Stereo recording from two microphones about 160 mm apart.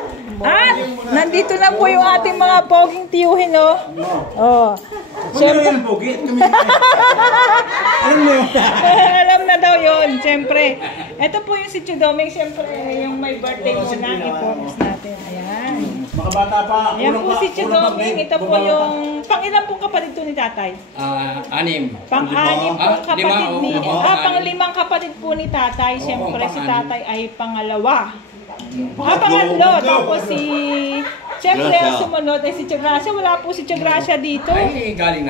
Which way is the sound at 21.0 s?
60° right (ahead or behind).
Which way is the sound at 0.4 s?
50° left (ahead or behind).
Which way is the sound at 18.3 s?
40° left (ahead or behind).